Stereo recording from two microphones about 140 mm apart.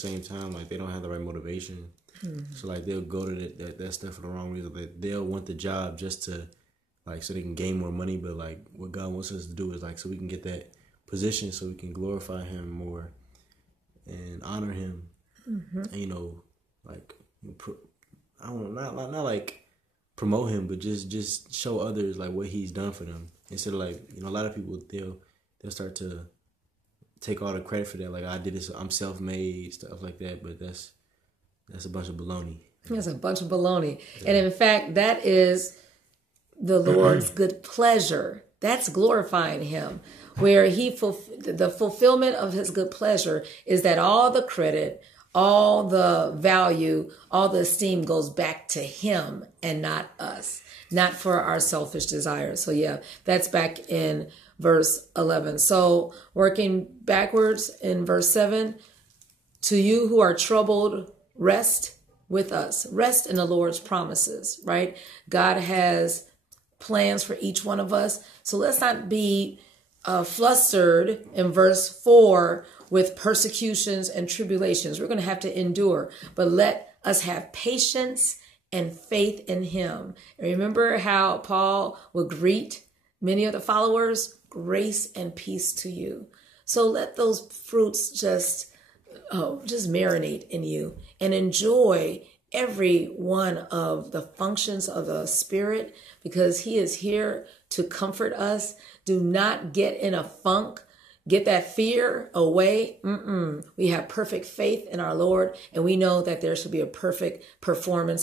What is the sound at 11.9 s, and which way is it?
Speech, 40° right (ahead or behind).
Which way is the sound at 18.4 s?
35° right (ahead or behind).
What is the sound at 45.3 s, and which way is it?
Speech, 5° right (ahead or behind).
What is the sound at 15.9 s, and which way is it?
Speech, 35° right (ahead or behind).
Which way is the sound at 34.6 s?
5° right (ahead or behind).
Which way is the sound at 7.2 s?
10° right (ahead or behind).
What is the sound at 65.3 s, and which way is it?
Speech, 5° right (ahead or behind).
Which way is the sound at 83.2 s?
5° right (ahead or behind).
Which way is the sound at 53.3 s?
5° right (ahead or behind).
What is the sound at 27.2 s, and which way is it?
Speech, 35° right (ahead or behind).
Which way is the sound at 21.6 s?
40° right (ahead or behind).